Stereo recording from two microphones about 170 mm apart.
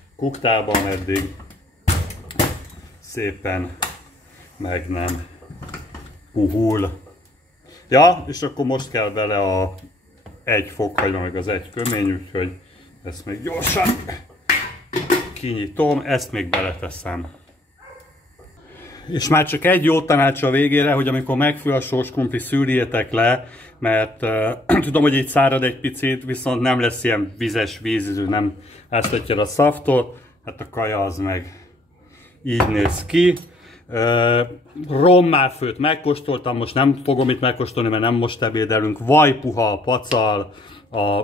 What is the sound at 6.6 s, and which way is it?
A man's voice, 15° left (ahead or behind).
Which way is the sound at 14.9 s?
40° left (ahead or behind).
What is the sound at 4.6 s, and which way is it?
Speech, 30° left (ahead or behind).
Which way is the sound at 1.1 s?
20° left (ahead or behind).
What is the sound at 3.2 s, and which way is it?
A man's voice, 15° left (ahead or behind).